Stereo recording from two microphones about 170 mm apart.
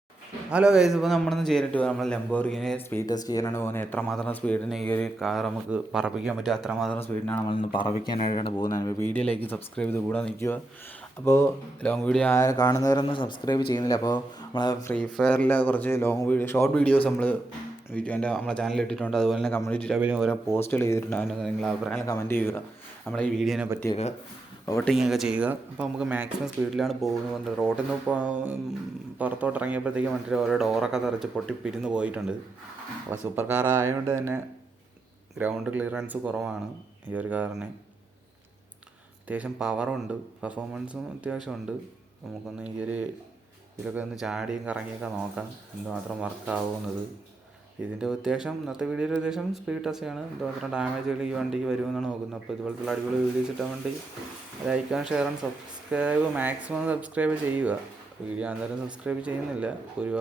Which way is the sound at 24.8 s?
Centre (ahead or behind).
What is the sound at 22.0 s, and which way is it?
Speech, 15° left (ahead or behind).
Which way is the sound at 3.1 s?
20° left (ahead or behind).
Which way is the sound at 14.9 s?
5° left (ahead or behind).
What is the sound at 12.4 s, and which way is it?
Speech, 20° left (ahead or behind).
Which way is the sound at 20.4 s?
15° left (ahead or behind).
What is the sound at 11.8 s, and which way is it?
Speech, 5° left (ahead or behind).